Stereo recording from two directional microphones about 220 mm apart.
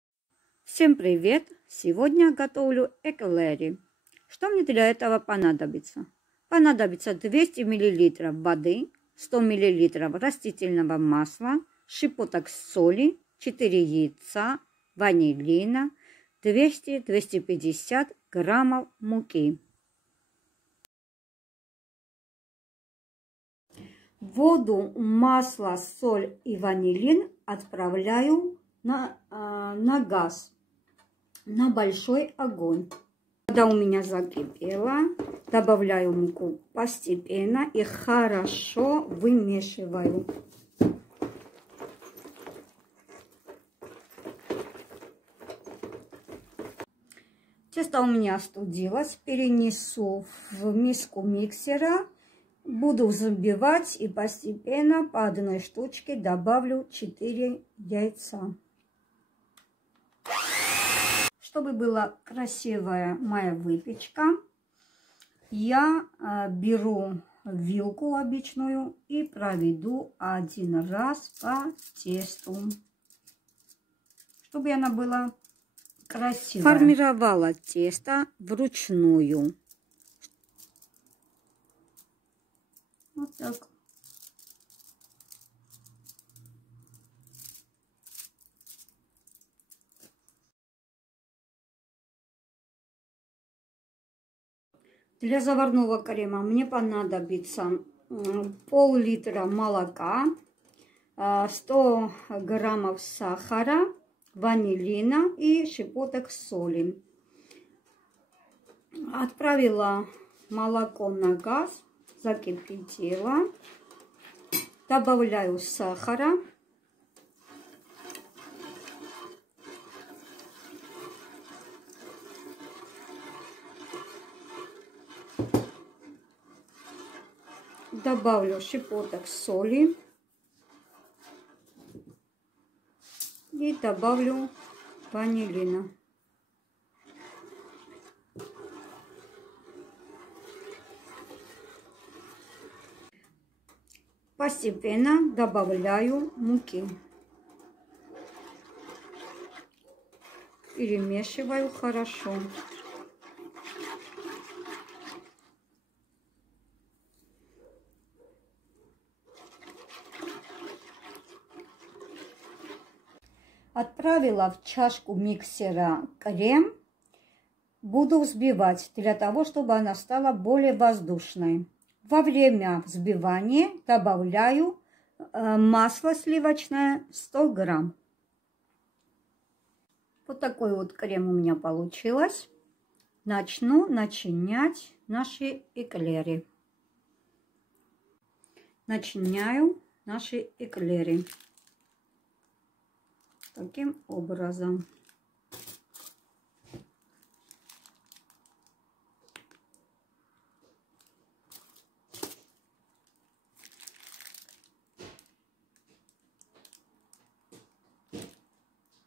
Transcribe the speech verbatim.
Всем привет! Сегодня готовлю эклери. Что мне для этого понадобится? Понадобится двести миллилитров воды, сто миллилитров растительного масла, щепоток соли, четыре яйца, ванилина, двести — двести пятьдесят граммов муки. Воду, масло, соль и ванилин отправляю на, э, на газ, на большой огонь. Вода у меня закипела, добавляю муку постепенно и хорошо вымешиваю. Тесто у меня остудилось, перенесу в миску миксера. Буду взбивать и постепенно по одной штучке добавлю четыре яйца. Чтобы была красивая моя выпечка, я беру вилку обычную и проведу один раз по тесту, чтобы она была красивая. Формировала тесто вручную. Вот так. Для заварного крема мне понадобится пол-литра молока, сто граммов сахара, ванилина и щепоток соли. Отправила молоко на газ. Закипятила, добавляю сахара, добавлю щепоток соли и добавлю ванилина. Постепенно добавляю муки. Перемешиваю хорошо. Отправила в чашку миксера крем. Буду взбивать для того, чтобы она стала более воздушной. Во время взбивания добавляю масло сливочное сто грамм. Вот такой вот крем у меня получилось. Начну начинять наши эклери. Начиняю наши эклери таким образом.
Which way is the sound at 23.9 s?
10° left (ahead or behind).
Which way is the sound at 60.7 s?
Centre (ahead or behind).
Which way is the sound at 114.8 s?
10° left (ahead or behind).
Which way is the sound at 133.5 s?
5° left (ahead or behind).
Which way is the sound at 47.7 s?
Centre (ahead or behind).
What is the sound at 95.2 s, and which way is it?
A woman's voice, centre (ahead or behind).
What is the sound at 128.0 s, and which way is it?
Speech, 5° left (ahead or behind).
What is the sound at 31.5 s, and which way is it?
Speech, 15° left (ahead or behind).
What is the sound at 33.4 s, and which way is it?
Speech, centre (ahead or behind).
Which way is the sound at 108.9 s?
10° left (ahead or behind).